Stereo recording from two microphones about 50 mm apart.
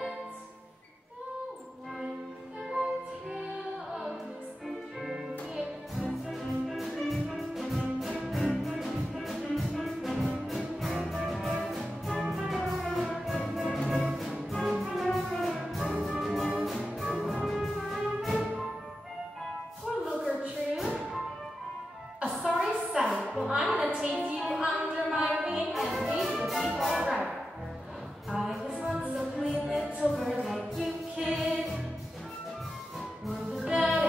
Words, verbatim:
Well, I'm going to take you under my wing and it will be alright. I was once a wee little bird like you, kid.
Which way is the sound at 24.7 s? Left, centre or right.
Right.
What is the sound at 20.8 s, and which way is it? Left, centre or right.
Music, centre.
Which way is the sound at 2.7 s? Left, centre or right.
Centre.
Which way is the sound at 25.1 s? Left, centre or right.
Centre.